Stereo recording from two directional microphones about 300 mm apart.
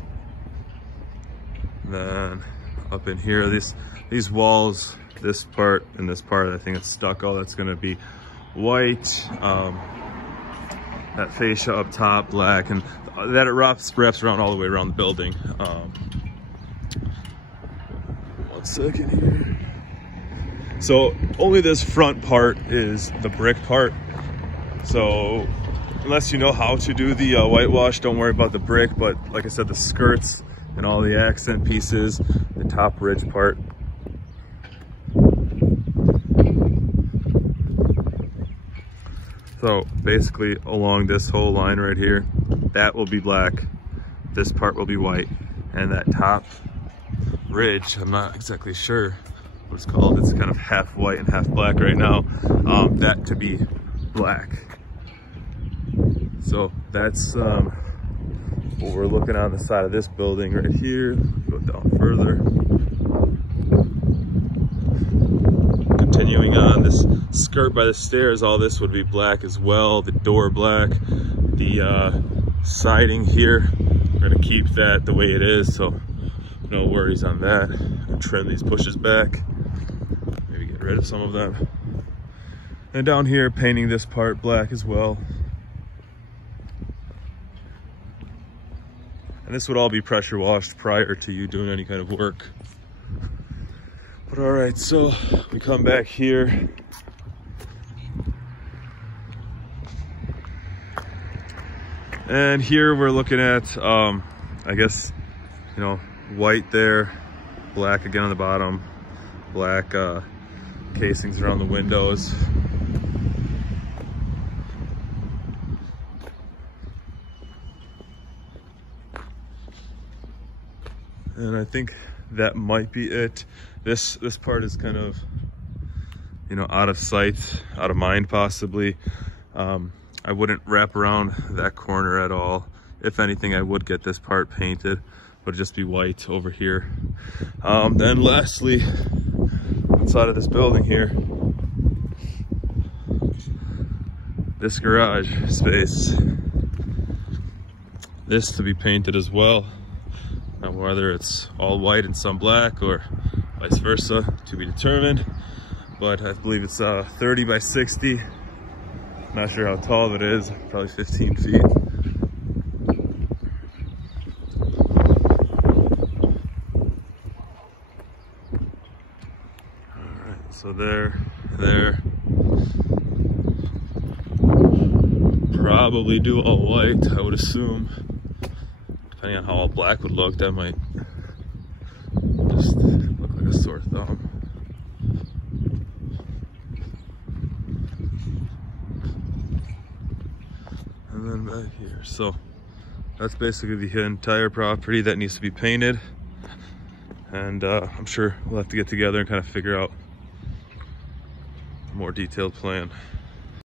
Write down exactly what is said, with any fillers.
And then up in here, these these walls, this part and this part, I think it's stucco. That's gonna be white. Um, that fascia up top, black, and that it wraps, wraps around all the way around the building. Um, one second here. So only this front part is the brick part. So unless you know how to do the uh, whitewash, don't worry about the brick. But like I said, the skirts and all the accent pieces, the top ridge part. So basically along this whole line right here, that will be black, this part will be white, and that top ridge, I'm not exactly sure what it's called, it's kind of half white and half black right now, um, that to be black. So that's um, what we're looking on the side of this building right here. Go down further. Continuing on, this skirt by the stairs, all this would be black as well. The door black. The uh, siding here, we're gonna keep that the way it is, so no worries on that. I'll trim these bushes back, maybe get rid of some of them. And down here, painting this part black as well. And this would all be pressure washed prior to you doing any kind of work. But all right, so we come back here. And here we're looking at, um, I guess, you know, white there, black again on the bottom, black uh, casings around the windows. And I think that might be it. This this part is kind of, you know, out of sight, out of mind possibly. Um, I wouldn't wrap around that corner at all. If anything, I would get this part painted, but it'd just be white over here. Um, then lastly, outside of this building here, this garage space, this to be painted as well. Now, whether it's all white and some black or vice versa, to be determined. But I believe it's uh, thirty by sixty. Not sure how tall it is, probably fifteen feet. All right, so there, there. Probably do all white, I would assume. Depending on how all black would look, that might just look like a sore thumb. And then back here. So that's basically the entire property that needs to be painted. And uh, I'm sure we'll have to get together and kind of figure out a more detailed plan.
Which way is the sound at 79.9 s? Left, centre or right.
Centre.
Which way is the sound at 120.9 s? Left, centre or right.
Centre.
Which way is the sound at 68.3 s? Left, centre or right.
Centre.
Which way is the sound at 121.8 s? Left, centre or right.
Centre.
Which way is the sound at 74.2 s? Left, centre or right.
Centre.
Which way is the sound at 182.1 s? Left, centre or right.
Centre.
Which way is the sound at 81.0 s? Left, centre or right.
Centre.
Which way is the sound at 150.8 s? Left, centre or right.
Centre.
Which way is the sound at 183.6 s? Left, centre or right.
Centre.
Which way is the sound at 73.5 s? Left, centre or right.
Centre.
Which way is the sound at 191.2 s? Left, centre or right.
Centre.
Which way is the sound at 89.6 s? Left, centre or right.
Centre.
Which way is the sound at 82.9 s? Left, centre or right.
Left.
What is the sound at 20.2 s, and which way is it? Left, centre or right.
Vehicle, left.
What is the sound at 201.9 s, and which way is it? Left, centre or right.
Speech, centre.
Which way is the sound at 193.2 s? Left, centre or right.
Centre.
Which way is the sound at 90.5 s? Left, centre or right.
Centre.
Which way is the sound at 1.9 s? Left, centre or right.
Centre.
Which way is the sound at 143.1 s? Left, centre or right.
Centre.